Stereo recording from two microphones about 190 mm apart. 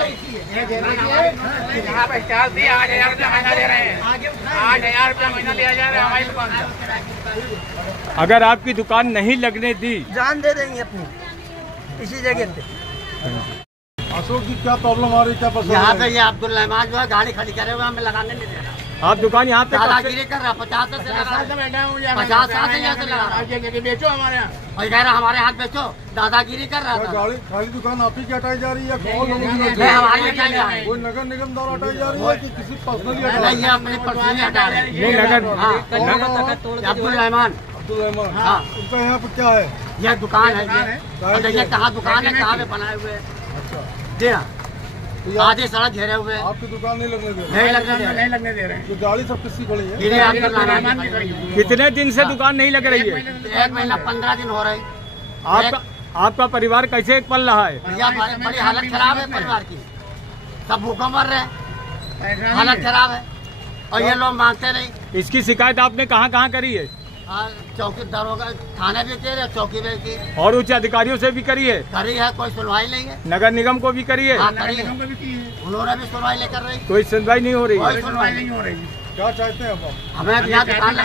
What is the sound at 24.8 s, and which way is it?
A man's voice, 5° right (ahead or behind).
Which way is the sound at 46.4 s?
35° left (ahead or behind).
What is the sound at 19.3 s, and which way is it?
Speech, 15° right (ahead or behind).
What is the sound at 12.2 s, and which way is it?
Speech, 5° right (ahead or behind).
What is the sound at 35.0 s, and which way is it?
Speech, 10° right (ahead or behind).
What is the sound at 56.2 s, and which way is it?
Speech, 20° right (ahead or behind).